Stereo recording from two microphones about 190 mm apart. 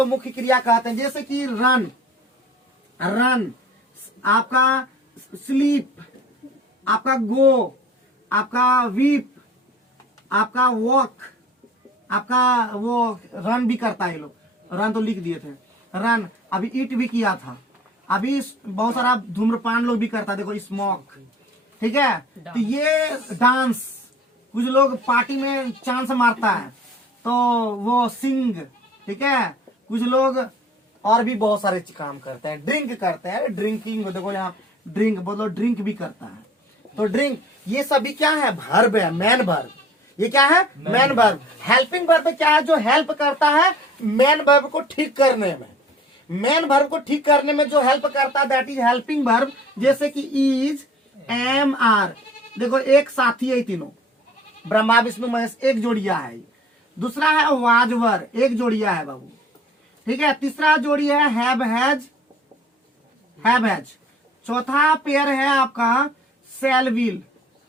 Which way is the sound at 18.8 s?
10° left (ahead or behind).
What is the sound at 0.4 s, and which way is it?
Speech, 15° left (ahead or behind).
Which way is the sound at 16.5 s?
10° left (ahead or behind).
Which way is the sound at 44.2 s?
25° left (ahead or behind).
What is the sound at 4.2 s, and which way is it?
Speech, 10° left (ahead or behind).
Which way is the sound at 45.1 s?
25° left (ahead or behind).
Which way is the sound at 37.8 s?
20° left (ahead or behind).